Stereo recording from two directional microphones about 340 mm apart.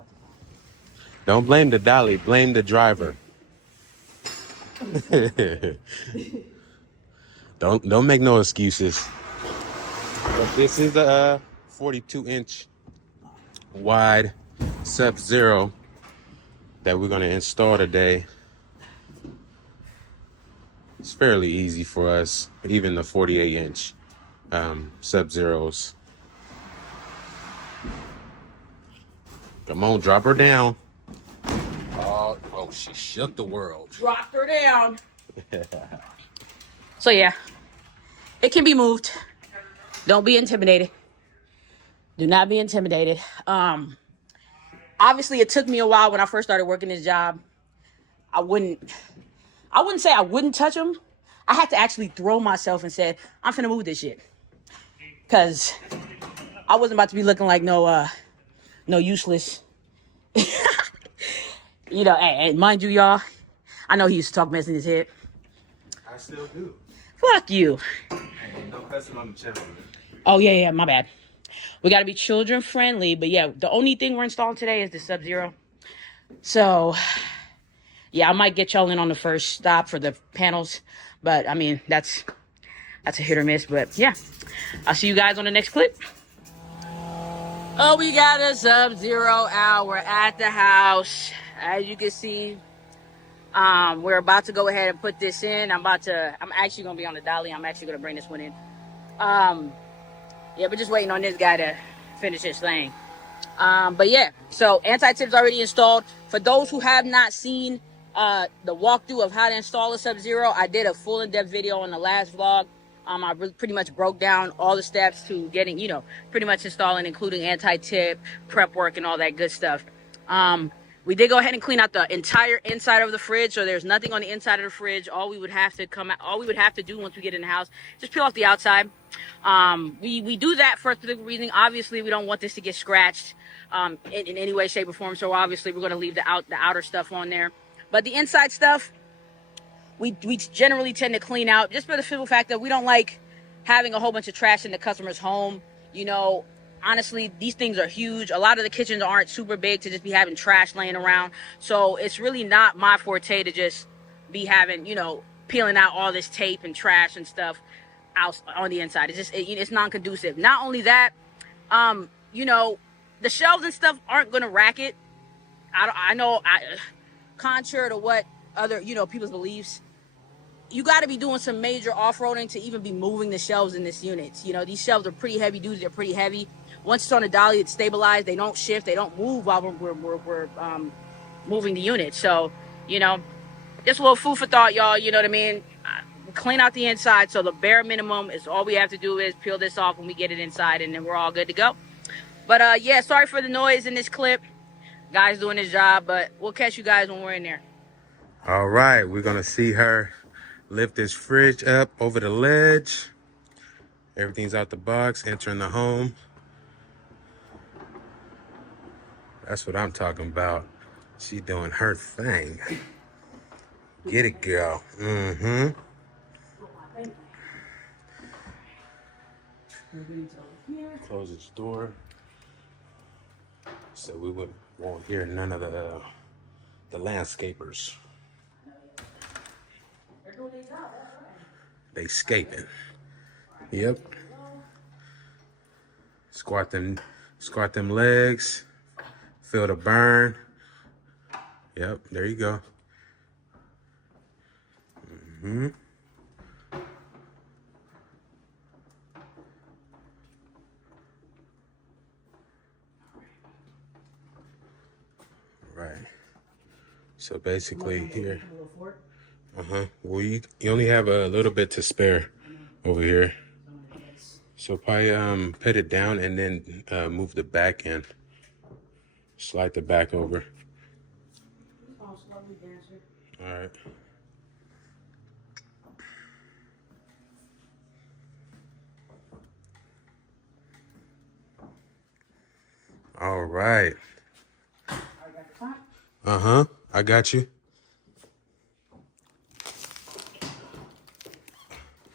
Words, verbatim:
Don't blame the dolly, blame the driver. don't don't make no excuses. But this is a forty-two inch wide Sub-Zero that we're gonna install today. It's fairly easy for us, even the forty-eight inch um, Sub-Zeros. Come on, drop her down. Oh, oh, she shook the world. Drop her down. So yeah, it can be moved. Don't be intimidated. Do not be intimidated. Um, obviously, it took me a while when I first started working this job. I wouldn't, I wouldn't say I wouldn't touch them. I had to actually throw myself and say, I'm finna move this shit. Because I wasn't about to be looking like no, uh, no useless. You know, and, and mind you, y'all, I know he used to talk mess in his head. I still do. Fuck you. Hey, no cussing on the channel. Oh, yeah, yeah, my bad. We got to be children friendly. But yeah, the only thing we're installing today is the Sub-Zero. So, yeah, I might get y'all in on the first stop for the panels. But, I mean, that's that's a hit or miss. But, yeah, I'll see you guys on the next clip. Oh, we got a Sub-Zero out. We're at the house. As you can see, um, we're about to go ahead and put this in. I'm about to, I'm actually going to be on the dolly. I'm actually going to bring this one in. Um, yeah, we're just waiting on this guy to finish his thing. Um, but yeah, so anti-tip's already installed. For those who have not seen uh, the walkthrough of how to install a Sub-Zero, I did a full in-depth video on the last vlog. Um, I really pretty much broke down all the steps to getting, you know, pretty much installing, including anti-tip, prep work, and all that good stuff. Um, we did go ahead and clean out the entire inside of the fridge, so there's nothing on the inside of the fridge. All we would have to come out, all we would have to do once we get in the house, just peel off the outside. Um, we we do that for a specific reason. Obviously, we don't want this to get scratched um, in, in any way, shape, or form. So obviously, we're going to leave the out the outer stuff on there, but the inside stuff, we we generally tend to clean out just for the simple fact that we don't like having a whole bunch of trash in the customer's home. You know, honestly, these things are huge. A lot of the kitchens aren't super big to just be having trash laying around. So it's really not my forte to just be having, you know, peeling out all this tape and trash and stuff out on the inside. It's just, it, it's non-conducive. Not only that, um, you know, the shelves and stuff aren't going to rack it. I, I know, I, contrary to what other, you know, people's beliefs, you got to be doing some major off-roading to even be moving the shelves in this unit. You know, these shelves are pretty heavy dudes. They're pretty heavy. Once it's on a dolly, it's stabilized. They don't shift. They don't move while we're, we're, we're um, moving the unit. So, you know, just a little food for thought, y'all. You know what I mean? Uh, clean out the inside. So the bare minimum is all we have to do is peel this off when we get it inside, and then we're all good to go. But, uh, yeah, sorry for the noise in this clip. Guy's doing his job, but we'll catch you guys when we're in there. All right. We're going to see her lift this fridge up over the ledge. Everything's out the box, entering the home. That's what I'm talking about. She doing her thing. Get it, girl. Mm-hmm. Close its door. So we would, won't hear none of the, uh, the landscapers. They scaping. Yep. Squat them, squat them legs. Feel the burn. Yep, there you go. Mm-hmm. Right. So basically here. Uh-huh. Well, you, you only have a little bit to spare over here. So probably um, put it down and then uh, move the back in. Slide the back over. All right. All right. Uh-huh. I got you.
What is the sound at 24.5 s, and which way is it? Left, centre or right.
Speech, right.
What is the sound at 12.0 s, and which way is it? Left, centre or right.
Speech, centre.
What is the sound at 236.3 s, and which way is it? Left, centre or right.
Speech, centre.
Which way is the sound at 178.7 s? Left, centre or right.
Left.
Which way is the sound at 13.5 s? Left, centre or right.
Centre.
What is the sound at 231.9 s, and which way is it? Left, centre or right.
Speech, centre.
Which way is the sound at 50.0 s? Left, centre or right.
Centre.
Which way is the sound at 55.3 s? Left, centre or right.
Centre.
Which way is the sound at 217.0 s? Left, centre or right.
Centre.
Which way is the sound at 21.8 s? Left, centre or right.
Right.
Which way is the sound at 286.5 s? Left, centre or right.
Left.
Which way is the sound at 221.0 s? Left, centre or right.
Right.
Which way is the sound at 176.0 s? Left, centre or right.
Left.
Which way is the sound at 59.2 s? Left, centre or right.
Right.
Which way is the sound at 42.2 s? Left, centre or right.
Centre.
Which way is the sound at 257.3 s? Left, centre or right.
Centre.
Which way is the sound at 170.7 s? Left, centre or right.
Left.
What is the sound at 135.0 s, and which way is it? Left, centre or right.
A man's voice, centre.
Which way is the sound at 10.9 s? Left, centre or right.
Right.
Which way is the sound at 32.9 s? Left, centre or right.
Centre.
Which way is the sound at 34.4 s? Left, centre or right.
Left.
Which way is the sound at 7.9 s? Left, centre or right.
Centre.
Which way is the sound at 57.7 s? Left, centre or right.
Right.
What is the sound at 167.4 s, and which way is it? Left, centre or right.
Speech, left.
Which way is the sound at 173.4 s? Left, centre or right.
Left.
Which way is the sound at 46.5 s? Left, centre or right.
Right.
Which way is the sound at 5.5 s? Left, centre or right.
Right.